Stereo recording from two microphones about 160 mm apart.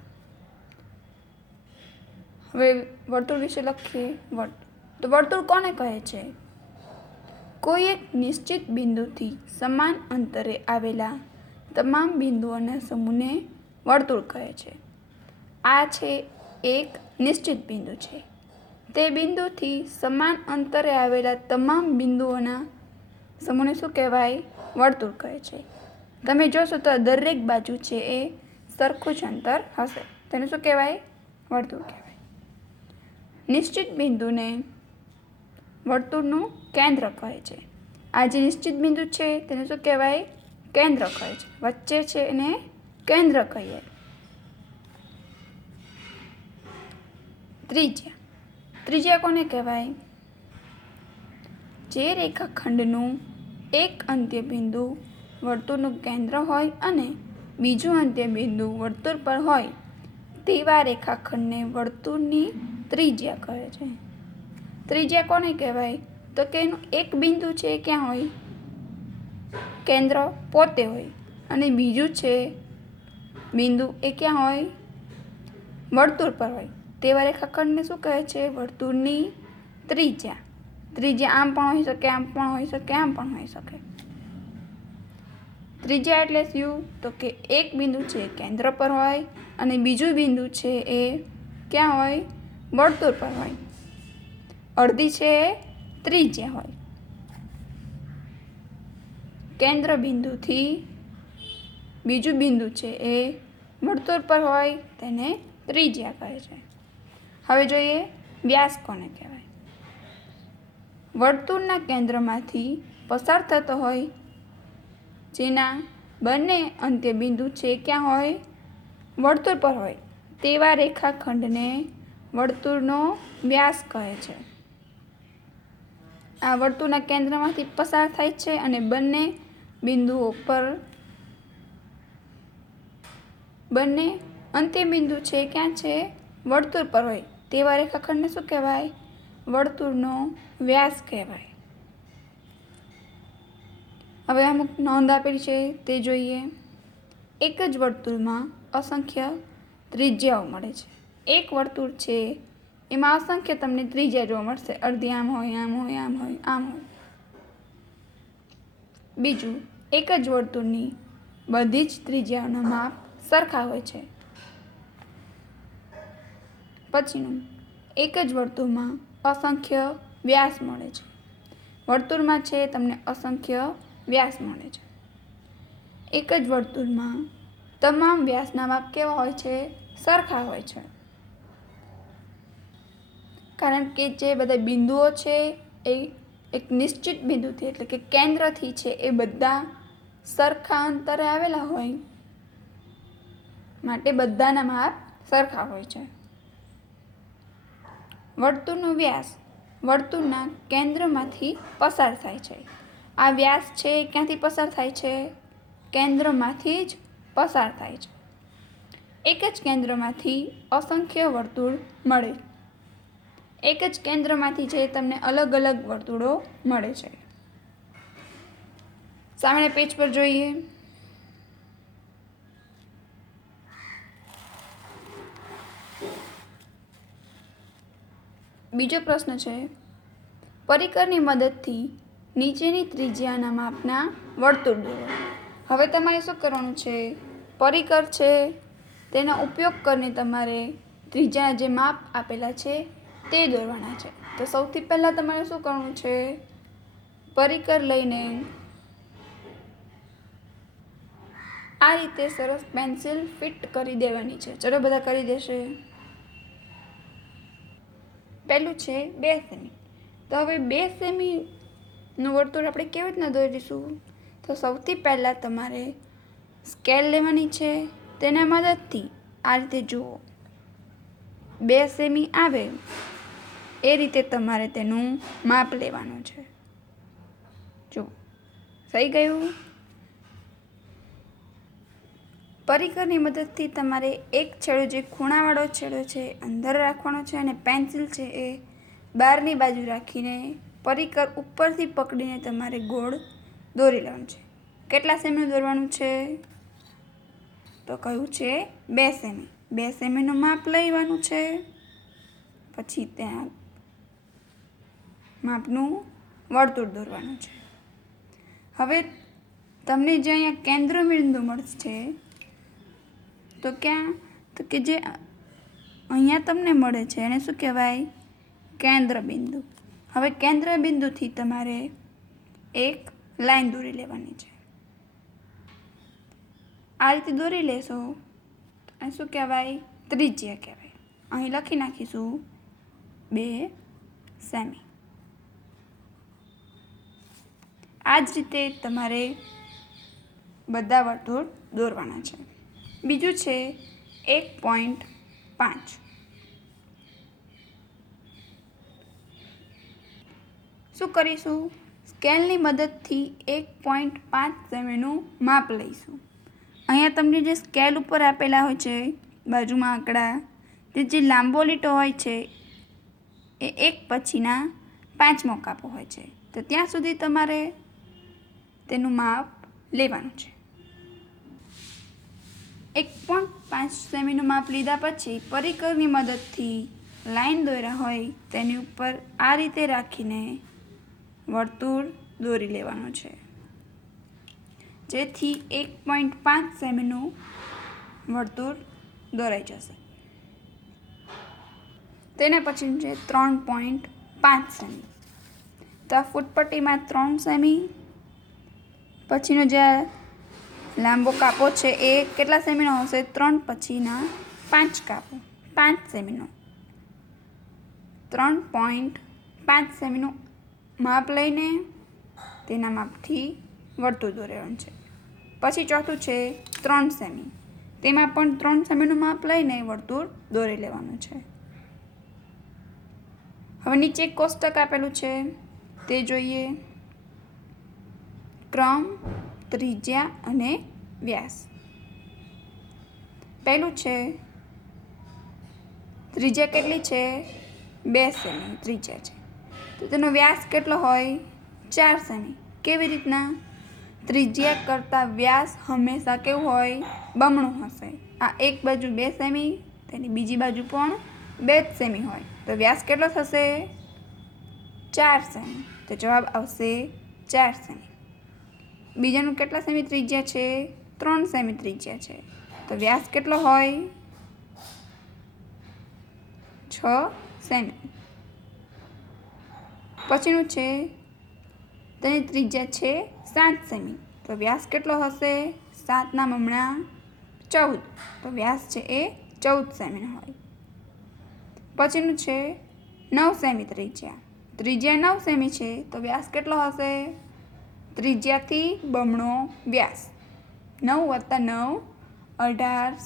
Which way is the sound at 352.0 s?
25° left (ahead or behind).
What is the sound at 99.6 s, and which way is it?
A woman's voice, 20° left (ahead or behind).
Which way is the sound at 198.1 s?
30° left (ahead or behind).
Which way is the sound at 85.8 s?
20° left (ahead or behind).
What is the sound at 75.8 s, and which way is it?
A woman's voice, 20° left (ahead or behind).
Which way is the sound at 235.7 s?
25° left (ahead or behind).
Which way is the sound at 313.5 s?
20° left (ahead or behind).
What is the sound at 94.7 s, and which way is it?
A woman's voice, 20° left (ahead or behind).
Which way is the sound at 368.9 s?
15° left (ahead or behind).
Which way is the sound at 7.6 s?
20° left (ahead or behind).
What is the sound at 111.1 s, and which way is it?
A woman's voice, 20° left (ahead or behind).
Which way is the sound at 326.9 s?
20° left (ahead or behind).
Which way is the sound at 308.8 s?
25° left (ahead or behind).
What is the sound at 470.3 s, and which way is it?
A woman's voice, 25° left (ahead or behind).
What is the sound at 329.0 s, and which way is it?
A woman's voice, 15° left (ahead or behind).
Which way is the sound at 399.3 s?
25° left (ahead or behind).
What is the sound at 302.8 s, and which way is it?
A woman's voice, 20° left (ahead or behind).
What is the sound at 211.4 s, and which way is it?
A woman's voice, 25° left (ahead or behind).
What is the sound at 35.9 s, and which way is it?
A woman's voice, 15° left (ahead or behind).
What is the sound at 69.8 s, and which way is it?
A woman's voice, 20° left (ahead or behind).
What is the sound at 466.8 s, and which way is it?
A woman's voice, 30° left (ahead or behind).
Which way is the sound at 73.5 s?
15° left (ahead or behind).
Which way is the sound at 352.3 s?
25° left (ahead or behind).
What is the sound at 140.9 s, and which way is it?
A woman's voice, 30° left (ahead or behind).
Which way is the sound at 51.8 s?
20° left (ahead or behind).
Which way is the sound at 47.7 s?
20° left (ahead or behind).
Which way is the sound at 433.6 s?
25° left (ahead or behind).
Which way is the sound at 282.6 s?
25° left (ahead or behind).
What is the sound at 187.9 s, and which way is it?
A woman's voice, 25° left (ahead or behind).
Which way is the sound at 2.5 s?
20° left (ahead or behind).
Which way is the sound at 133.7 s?
20° left (ahead or behind).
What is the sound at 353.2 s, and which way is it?
A woman's voice, 20° left (ahead or behind).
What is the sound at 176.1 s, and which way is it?
A woman's voice, 25° left (ahead or behind).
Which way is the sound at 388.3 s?
20° left (ahead or behind).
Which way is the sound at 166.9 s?
25° left (ahead or behind).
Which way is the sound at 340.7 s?
20° left (ahead or behind).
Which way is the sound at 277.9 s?
15° left (ahead or behind).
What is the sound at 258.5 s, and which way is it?
A woman's voice, 20° left (ahead or behind).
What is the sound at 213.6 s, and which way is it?
A woman's voice, 25° left (ahead or behind).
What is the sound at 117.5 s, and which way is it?
A woman's voice, 20° left (ahead or behind).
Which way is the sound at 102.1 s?
15° left (ahead or behind).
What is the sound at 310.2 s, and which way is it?
A woman's voice, 25° left (ahead or behind).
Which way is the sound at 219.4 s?
30° left (ahead or behind).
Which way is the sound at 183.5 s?
25° left (ahead or behind).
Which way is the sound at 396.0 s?
20° left (ahead or behind).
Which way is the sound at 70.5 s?
20° left (ahead or behind).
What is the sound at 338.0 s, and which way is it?
A woman's voice, 15° left (ahead or behind).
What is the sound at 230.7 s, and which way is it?
A woman's voice, 25° left (ahead or behind).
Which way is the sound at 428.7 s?
25° left (ahead or behind).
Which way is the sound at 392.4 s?
25° left (ahead or behind).